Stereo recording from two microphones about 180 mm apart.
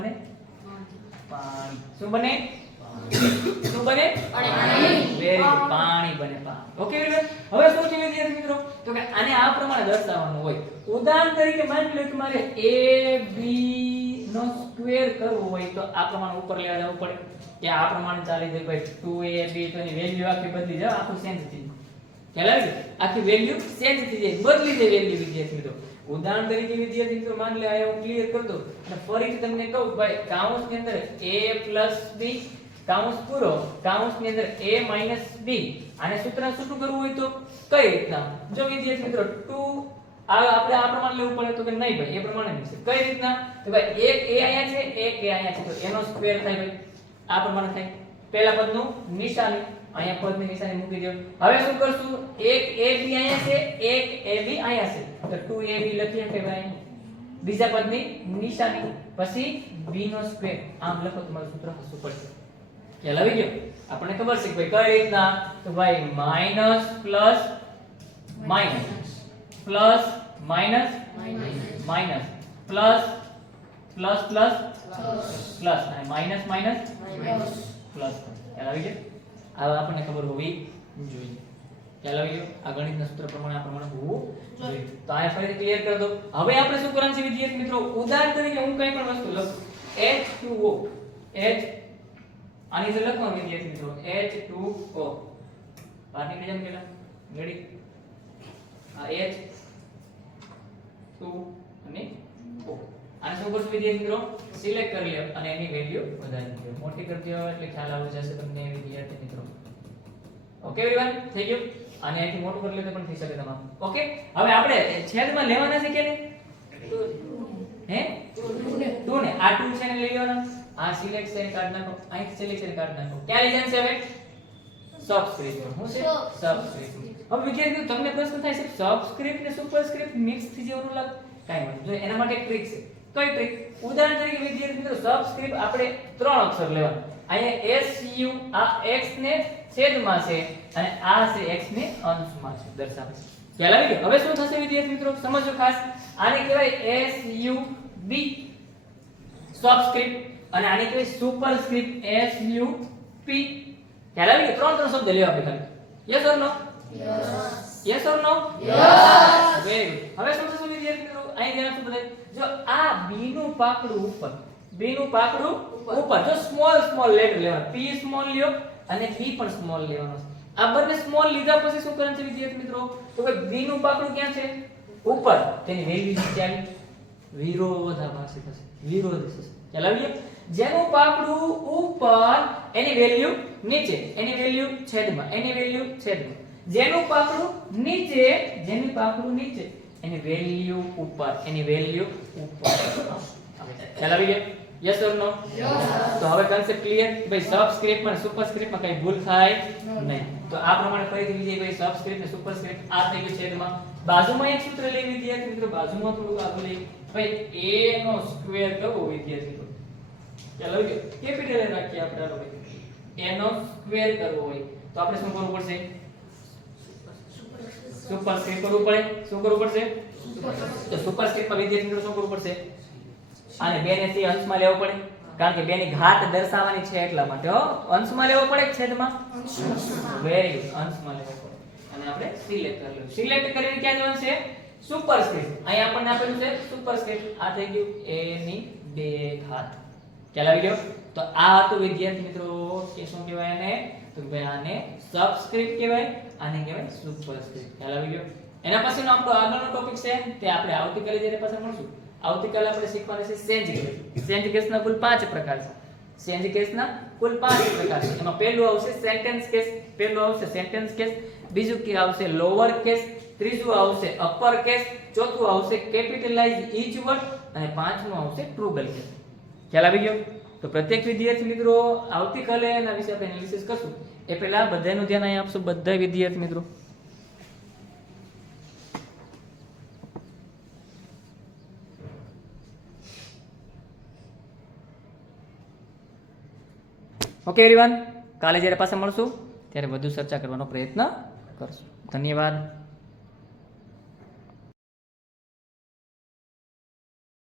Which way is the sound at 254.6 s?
Centre (ahead or behind).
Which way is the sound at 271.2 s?
20° right (ahead or behind).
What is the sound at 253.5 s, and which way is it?
Speech, 20° right (ahead or behind).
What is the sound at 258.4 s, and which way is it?
Speech, 20° right (ahead or behind).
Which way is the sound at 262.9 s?
20° right (ahead or behind).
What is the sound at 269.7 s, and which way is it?
A man's voice, centre (ahead or behind).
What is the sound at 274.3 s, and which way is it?
Speech, 15° right (ahead or behind).